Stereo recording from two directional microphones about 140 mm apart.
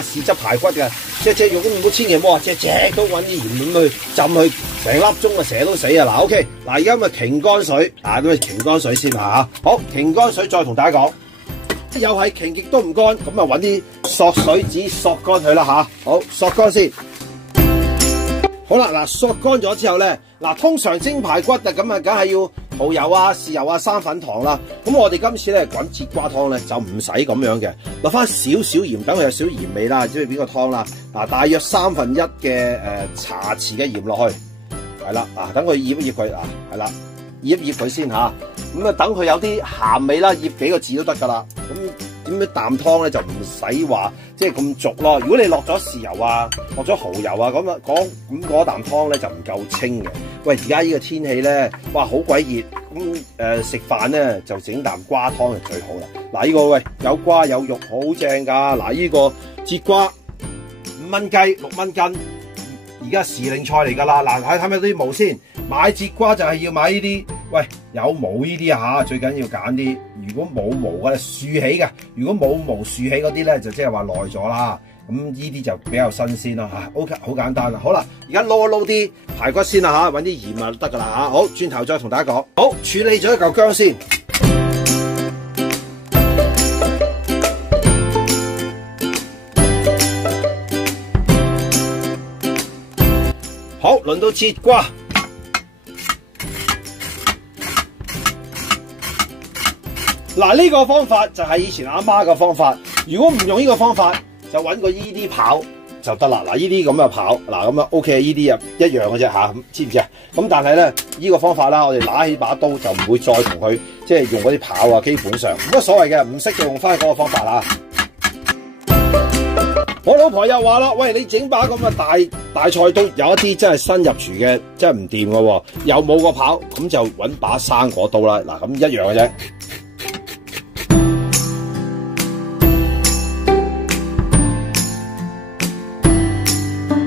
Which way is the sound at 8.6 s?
40° right (ahead or behind).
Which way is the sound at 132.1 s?
Centre (ahead or behind).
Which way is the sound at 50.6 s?
15° right (ahead or behind).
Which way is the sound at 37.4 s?
35° right (ahead or behind).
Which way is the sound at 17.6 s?
Centre (ahead or behind).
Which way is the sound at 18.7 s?
45° right (ahead or behind).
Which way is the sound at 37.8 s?
25° right (ahead or behind).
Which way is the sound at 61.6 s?
Centre (ahead or behind).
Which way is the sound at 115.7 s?
30° right (ahead or behind).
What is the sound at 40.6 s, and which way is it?
Speech, 20° right (ahead or behind).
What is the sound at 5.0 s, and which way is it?
Speech, 30° right (ahead or behind).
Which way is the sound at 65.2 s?
20° right (ahead or behind).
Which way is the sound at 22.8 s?
40° right (ahead or behind).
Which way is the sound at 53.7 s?
25° right (ahead or behind).